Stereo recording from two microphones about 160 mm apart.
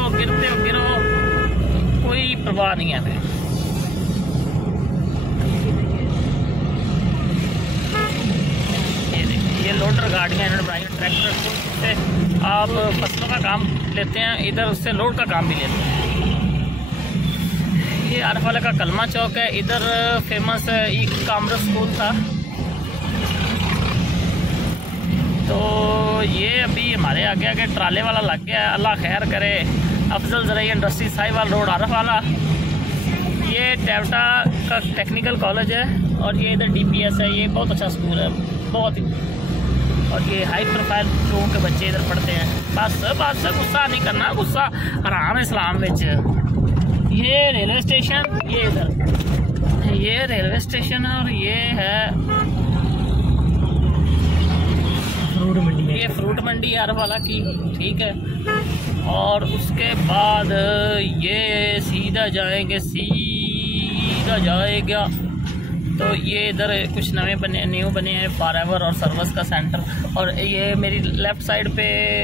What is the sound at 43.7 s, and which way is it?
Speech, centre (ahead or behind).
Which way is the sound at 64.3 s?
5° right (ahead or behind).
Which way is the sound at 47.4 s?
45° right (ahead or behind).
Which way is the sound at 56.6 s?
25° left (ahead or behind).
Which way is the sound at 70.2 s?
25° right (ahead or behind).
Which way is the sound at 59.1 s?
Centre (ahead or behind).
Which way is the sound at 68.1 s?
15° left (ahead or behind).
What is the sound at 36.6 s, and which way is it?
Speech, 30° left (ahead or behind).